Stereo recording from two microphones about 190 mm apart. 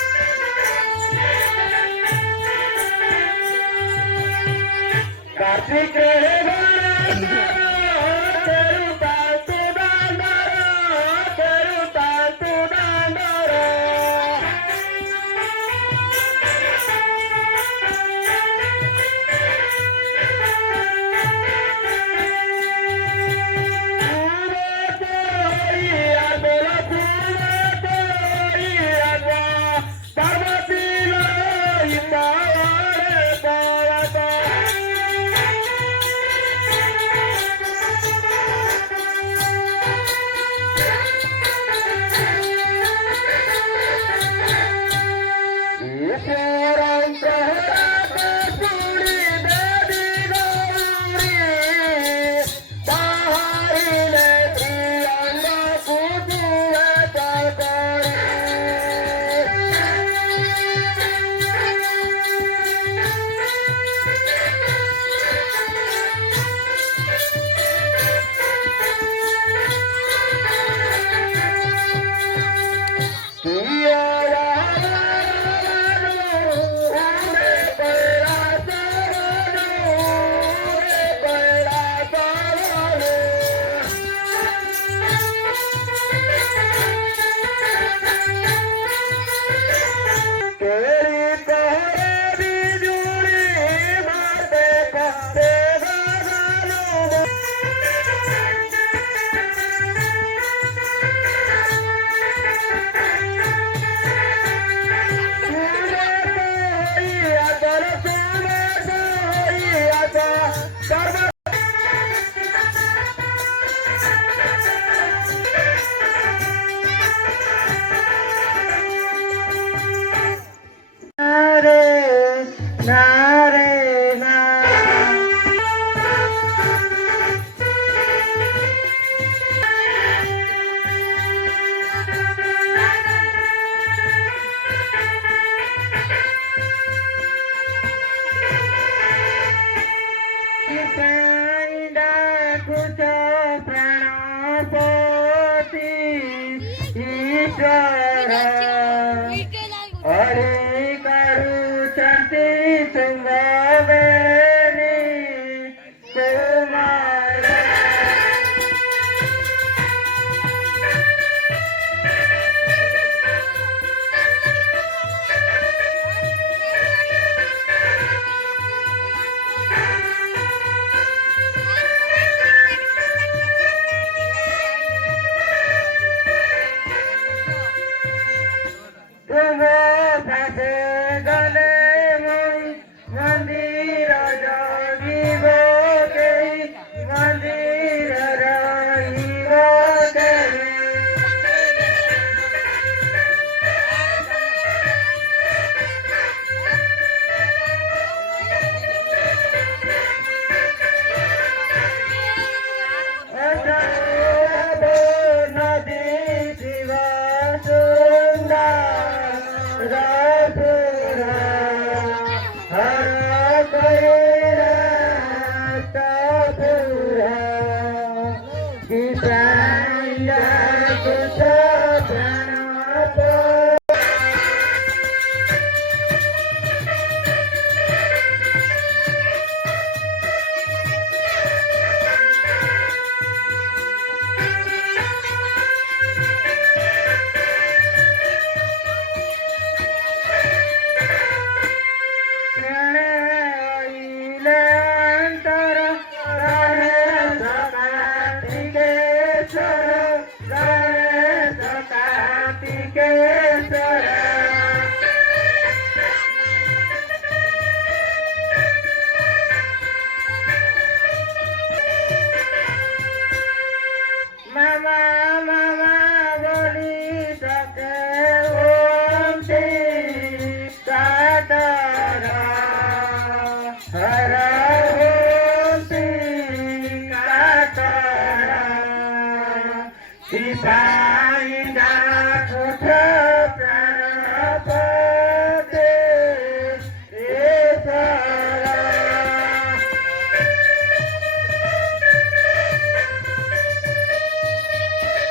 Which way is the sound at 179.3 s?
45° left (ahead or behind).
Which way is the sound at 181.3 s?
50° left (ahead or behind).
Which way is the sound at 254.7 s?
50° left (ahead or behind).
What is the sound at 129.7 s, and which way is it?
Music, 40° left (ahead or behind).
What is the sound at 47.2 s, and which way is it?
Music, 50° left (ahead or behind).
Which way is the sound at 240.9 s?
45° left (ahead or behind).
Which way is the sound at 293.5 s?
40° left (ahead or behind).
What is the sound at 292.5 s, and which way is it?
Music, 40° left (ahead or behind).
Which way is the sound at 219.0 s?
55° left (ahead or behind).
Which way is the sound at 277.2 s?
40° left (ahead or behind).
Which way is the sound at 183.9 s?
45° left (ahead or behind).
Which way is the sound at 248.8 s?
35° left (ahead or behind).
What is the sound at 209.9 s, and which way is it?
Music, 50° left (ahead or behind).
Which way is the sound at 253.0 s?
40° left (ahead or behind).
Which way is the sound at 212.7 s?
50° left (ahead or behind).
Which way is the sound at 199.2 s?
50° left (ahead or behind).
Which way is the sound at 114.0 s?
30° left (ahead or behind).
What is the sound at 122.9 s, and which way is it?
Music, 15° left (ahead or behind).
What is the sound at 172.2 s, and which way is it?
Music, 50° left (ahead or behind).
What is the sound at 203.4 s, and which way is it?
Livestock, 40° left (ahead or behind).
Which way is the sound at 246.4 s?
45° left (ahead or behind).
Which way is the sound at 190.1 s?
45° left (ahead or behind).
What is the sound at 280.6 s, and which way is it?
Music, 40° left (ahead or behind).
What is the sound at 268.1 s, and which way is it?
Music, 40° left (ahead or behind).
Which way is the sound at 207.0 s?
45° left (ahead or behind).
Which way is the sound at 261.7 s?
40° left (ahead or behind).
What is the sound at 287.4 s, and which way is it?
Music, 45° left (ahead or behind).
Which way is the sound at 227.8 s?
45° left (ahead or behind).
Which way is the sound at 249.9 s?
45° left (ahead or behind).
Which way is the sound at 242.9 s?
40° left (ahead or behind).